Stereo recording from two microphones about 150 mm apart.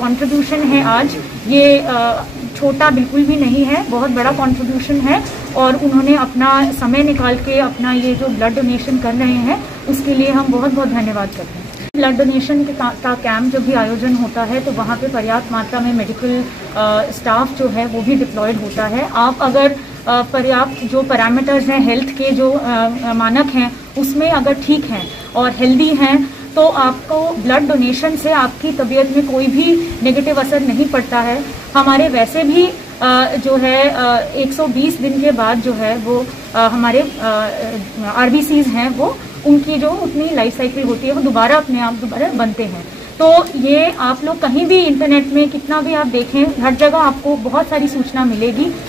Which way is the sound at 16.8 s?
25° left (ahead or behind).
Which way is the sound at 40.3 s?
15° left (ahead or behind).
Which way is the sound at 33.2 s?
20° left (ahead or behind).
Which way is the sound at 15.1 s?
15° left (ahead or behind).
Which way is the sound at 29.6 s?
20° left (ahead or behind).